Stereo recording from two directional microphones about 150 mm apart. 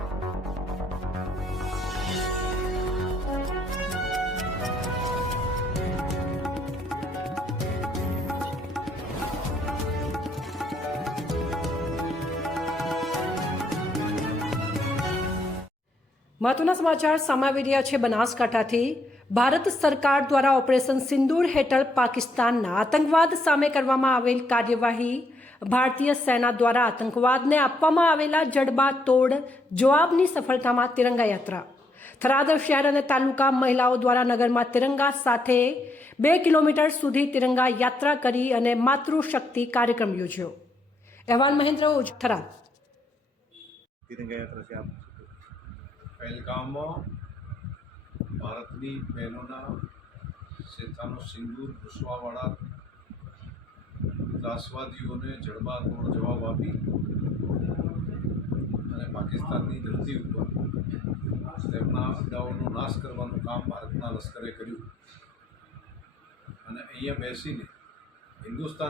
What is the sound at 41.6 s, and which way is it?
A woman's voice, 35° left (ahead or behind).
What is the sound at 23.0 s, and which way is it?
A woman's voice, 5° left (ahead or behind).